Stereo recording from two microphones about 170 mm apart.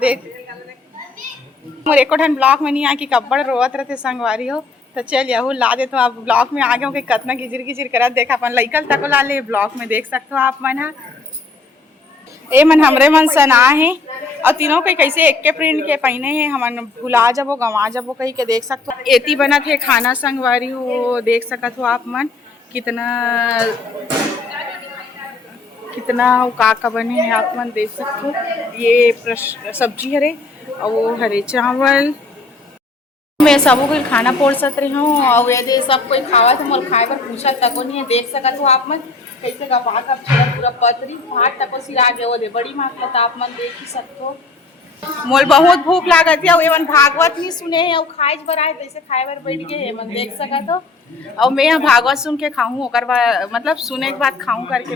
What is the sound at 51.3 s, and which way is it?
A woman's voice, centre (ahead or behind).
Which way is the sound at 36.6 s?
40° left (ahead or behind).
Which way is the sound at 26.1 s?
10° right (ahead or behind).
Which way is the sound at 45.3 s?
Centre (ahead or behind).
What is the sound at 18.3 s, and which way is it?
A woman's voice, 20° right (ahead or behind).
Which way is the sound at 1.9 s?
5° right (ahead or behind).